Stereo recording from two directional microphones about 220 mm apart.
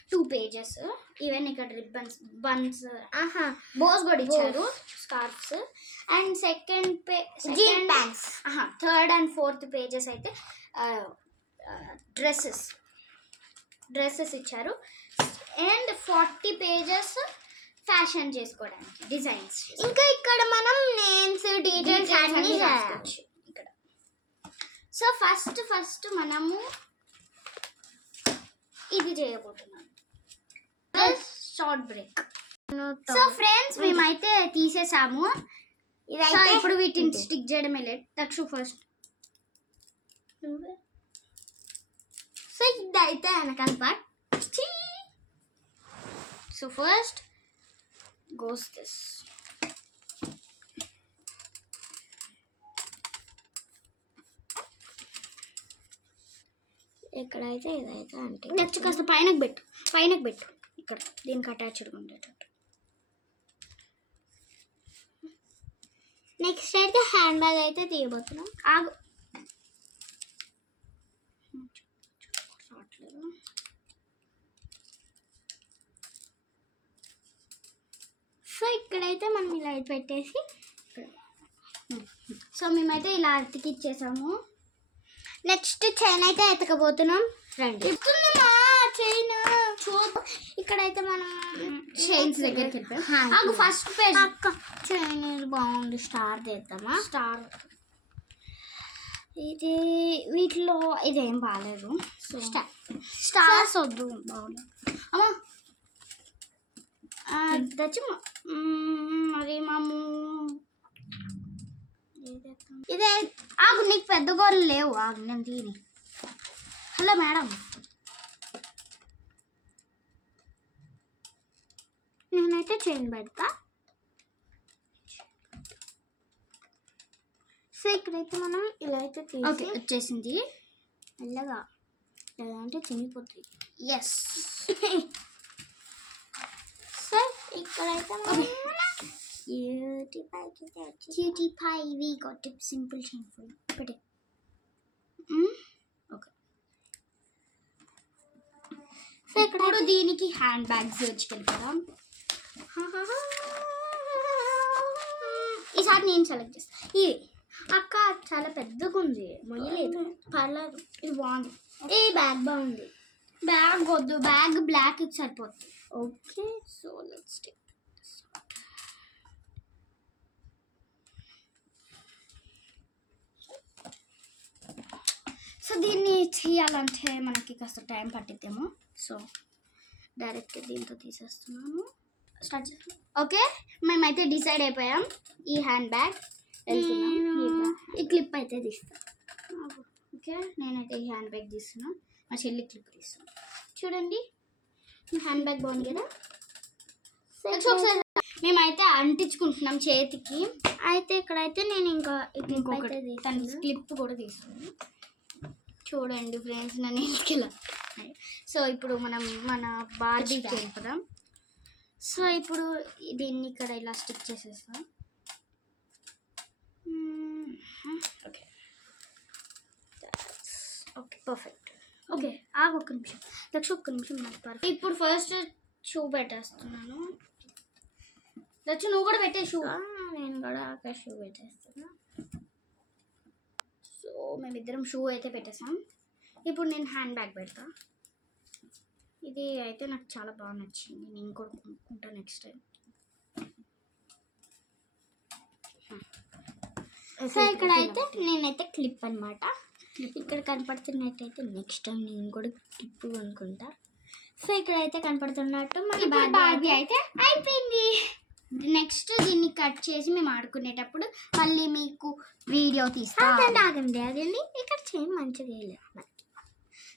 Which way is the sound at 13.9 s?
15° left (ahead or behind).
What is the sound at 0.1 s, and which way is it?
A woman's voice, 15° left (ahead or behind).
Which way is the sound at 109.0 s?
20° left (ahead or behind).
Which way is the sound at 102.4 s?
20° left (ahead or behind).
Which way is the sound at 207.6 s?
Centre (ahead or behind).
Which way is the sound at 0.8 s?
15° left (ahead or behind).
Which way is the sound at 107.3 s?
25° left (ahead or behind).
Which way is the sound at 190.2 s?
15° left (ahead or behind).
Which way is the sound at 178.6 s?
25° left (ahead or behind).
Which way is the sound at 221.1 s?
10° left (ahead or behind).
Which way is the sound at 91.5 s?
20° left (ahead or behind).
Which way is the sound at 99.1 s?
5° right (ahead or behind).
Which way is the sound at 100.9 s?
20° left (ahead or behind).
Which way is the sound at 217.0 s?
20° left (ahead or behind).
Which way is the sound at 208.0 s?
20° left (ahead or behind).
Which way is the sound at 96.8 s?
20° left (ahead or behind).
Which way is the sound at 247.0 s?
10° left (ahead or behind).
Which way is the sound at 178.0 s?
25° left (ahead or behind).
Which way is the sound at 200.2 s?
20° left (ahead or behind).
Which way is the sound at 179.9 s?
10° left (ahead or behind).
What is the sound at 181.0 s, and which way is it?
A woman's voice, 10° left (ahead or behind).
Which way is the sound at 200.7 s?
5° left (ahead or behind).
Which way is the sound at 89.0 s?
25° left (ahead or behind).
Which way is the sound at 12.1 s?
15° left (ahead or behind).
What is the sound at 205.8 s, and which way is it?
A woman's voice, 20° left (ahead or behind).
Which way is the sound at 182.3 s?
20° left (ahead or behind).